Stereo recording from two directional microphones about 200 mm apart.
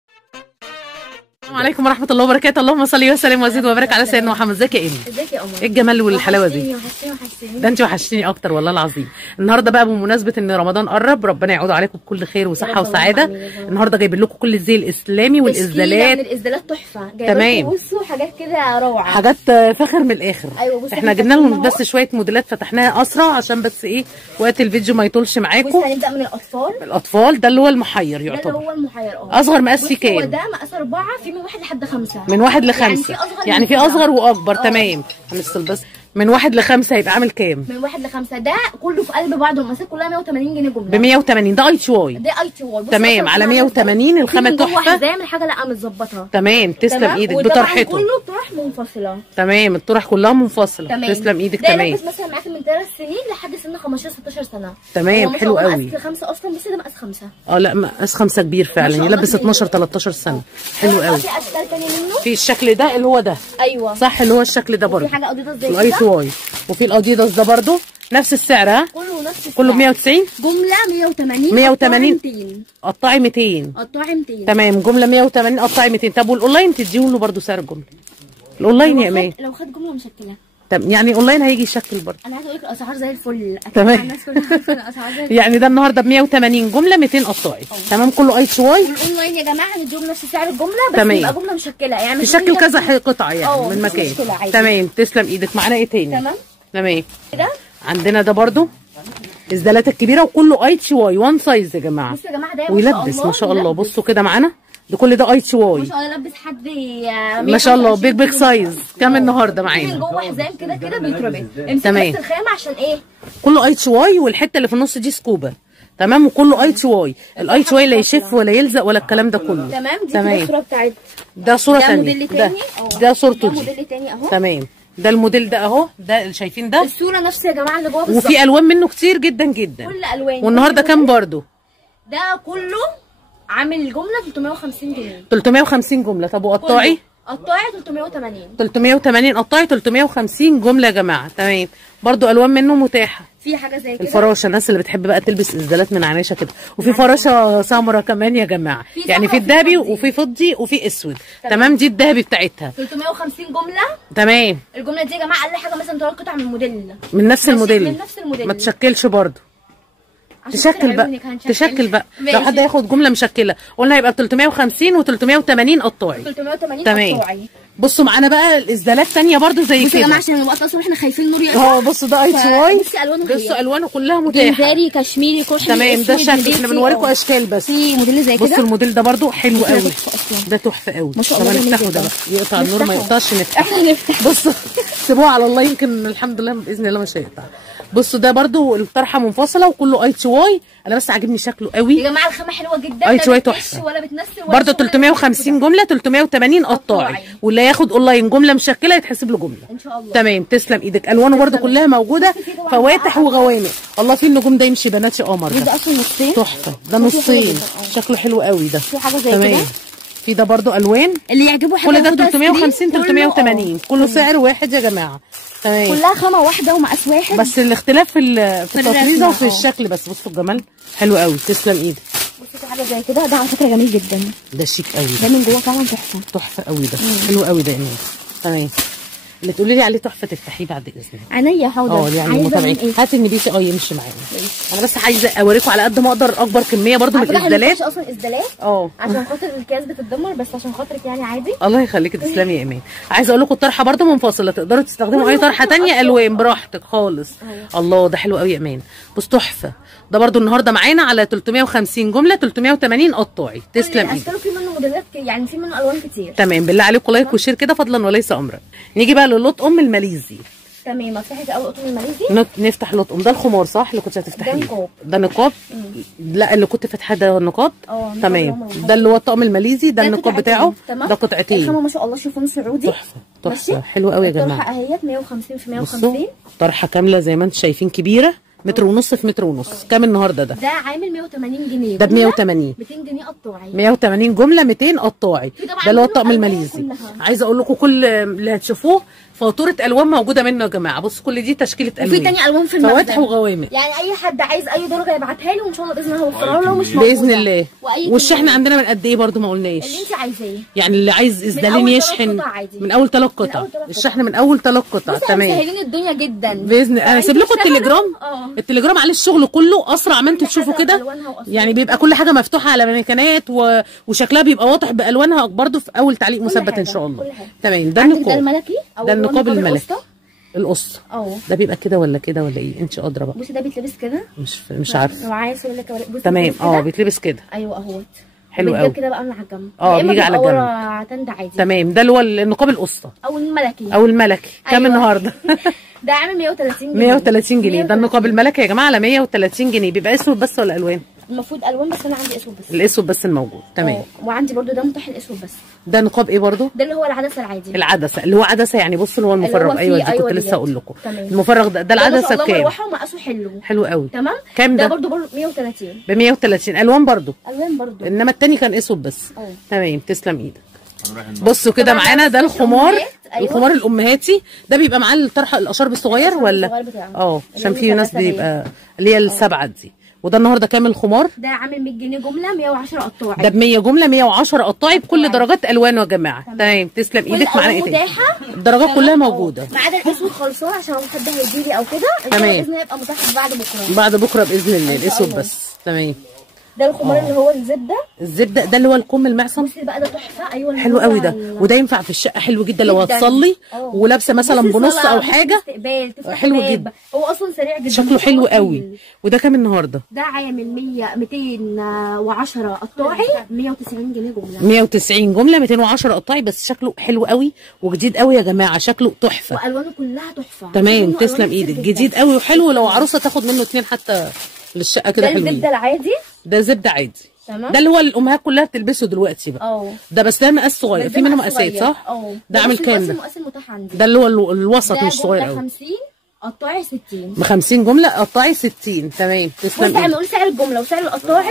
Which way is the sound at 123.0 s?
5° right (ahead or behind).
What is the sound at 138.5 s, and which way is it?
Speech, 15° right (ahead or behind).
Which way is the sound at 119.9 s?
15° right (ahead or behind).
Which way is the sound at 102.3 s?
5° left (ahead or behind).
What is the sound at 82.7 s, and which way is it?
A woman's voice, 20° left (ahead or behind).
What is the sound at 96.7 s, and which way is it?
Speech, centre (ahead or behind).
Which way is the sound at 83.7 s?
15° right (ahead or behind).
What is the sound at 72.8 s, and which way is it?
Speech, 10° right (ahead or behind).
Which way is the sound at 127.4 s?
10° right (ahead or behind).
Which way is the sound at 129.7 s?
Centre (ahead or behind).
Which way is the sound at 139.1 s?
Centre (ahead or behind).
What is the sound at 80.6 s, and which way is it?
Speech, 15° right (ahead or behind).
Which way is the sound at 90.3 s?
10° right (ahead or behind).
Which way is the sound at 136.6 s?
5° right (ahead or behind).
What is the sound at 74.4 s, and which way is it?
Speech, 10° right (ahead or behind).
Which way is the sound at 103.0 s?
10° right (ahead or behind).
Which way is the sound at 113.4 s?
20° right (ahead or behind).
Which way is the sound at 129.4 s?
10° right (ahead or behind).